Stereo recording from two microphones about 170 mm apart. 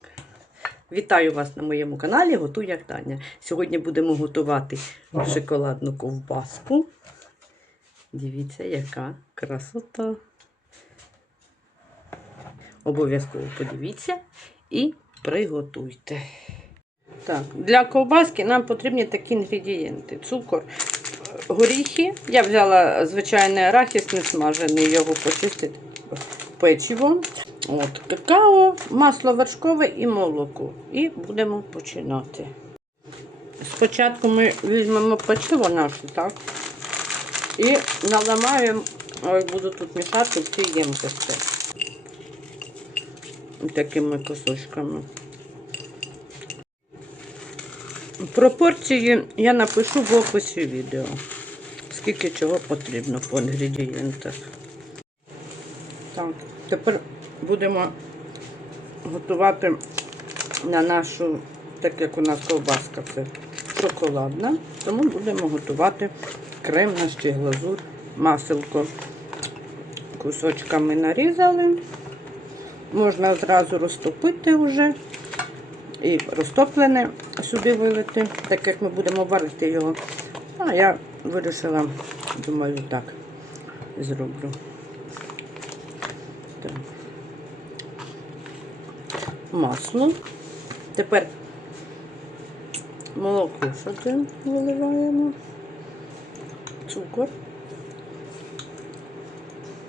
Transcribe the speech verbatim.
Вітаю вас на моєму каналі Готуй як Таня. Сьогодні будемо готувати шоколадну ковбаску. Дивіться, яка красота. Обов'язково подивіться і приготуйте. Так, для ковбаски нам потрібні такі інгредієнти. Цукор, горіхи. Я взяла звичайний арахіс, не смажений, його почистити печиво. От, какао, масло вершкове і молоко. І будемо починати. Спочатку ми візьмемо печиво наше, так? І наламаємо, ой, буду тут мішати в цій ємкості. Такими кусочками. Пропорції я напишу в описі відео. Скільки чого потрібно по інгредієнтах. Так, тепер будемо готувати на нашу, так як у нас ковбаска це шоколадна, тому будемо готувати крем наш чи глазур, маселко. Кусочками нарізали. Можна одразу розтопити вже і розтоплене сюди вилити, так як ми будемо варити його. А я вирішила, думаю, так зроблю. Так. Масло. Тепер молоко сюди виливаємо, цукор.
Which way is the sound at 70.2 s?
15° right (ahead or behind).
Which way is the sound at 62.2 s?
Centre (ahead or behind).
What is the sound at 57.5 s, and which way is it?
Speech, 60° right (ahead or behind).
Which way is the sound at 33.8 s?
45° right (ahead or behind).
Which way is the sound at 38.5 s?
15° right (ahead or behind).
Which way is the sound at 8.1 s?
5° left (ahead or behind).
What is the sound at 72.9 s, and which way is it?
Speech, 20° right (ahead or behind).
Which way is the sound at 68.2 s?
10° right (ahead or behind).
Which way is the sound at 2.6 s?
5° right (ahead or behind).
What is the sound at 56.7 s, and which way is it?
Speech, 25° right (ahead or behind).